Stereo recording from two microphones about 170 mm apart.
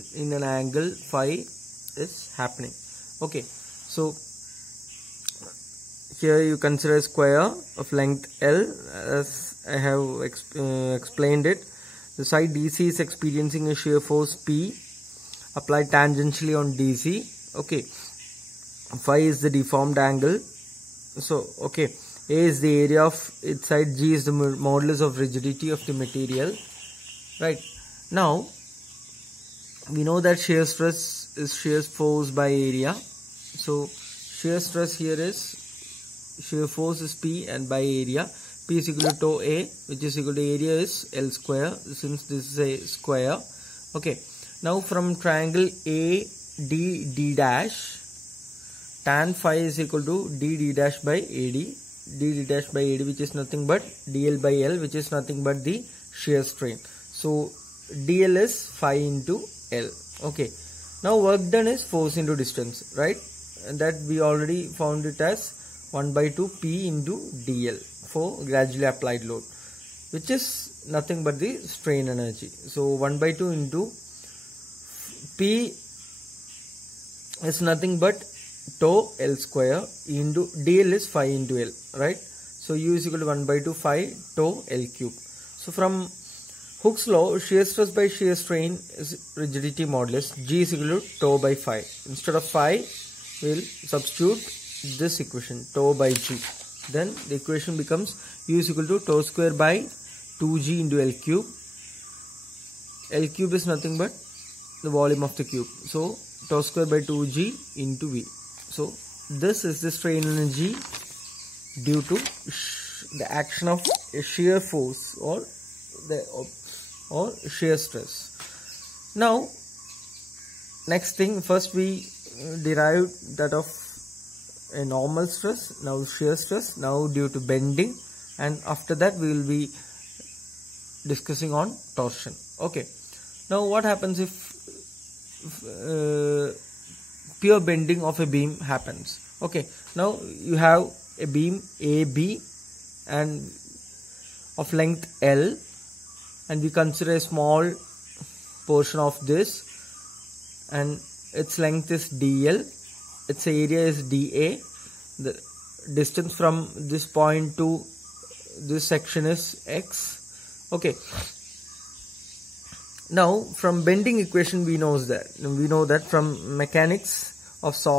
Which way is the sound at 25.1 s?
Centre (ahead or behind).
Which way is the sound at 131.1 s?
Centre (ahead or behind).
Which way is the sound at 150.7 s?
5° right (ahead or behind).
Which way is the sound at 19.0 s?
5° right (ahead or behind).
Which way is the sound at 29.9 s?
Centre (ahead or behind).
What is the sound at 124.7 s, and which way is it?
Speech, 20° left (ahead or behind).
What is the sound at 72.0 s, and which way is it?
Speech, 5° right (ahead or behind).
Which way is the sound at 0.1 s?
10° right (ahead or behind).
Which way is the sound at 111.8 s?
Centre (ahead or behind).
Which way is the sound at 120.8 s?
Centre (ahead or behind).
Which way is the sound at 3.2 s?
5° right (ahead or behind).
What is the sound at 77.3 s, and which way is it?
Speech, 5° right (ahead or behind).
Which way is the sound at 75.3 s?
Centre (ahead or behind).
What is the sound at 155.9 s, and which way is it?
Speech, 10° right (ahead or behind).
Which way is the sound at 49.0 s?
Centre (ahead or behind).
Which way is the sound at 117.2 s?
Centre (ahead or behind).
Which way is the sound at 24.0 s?
5° right (ahead or behind).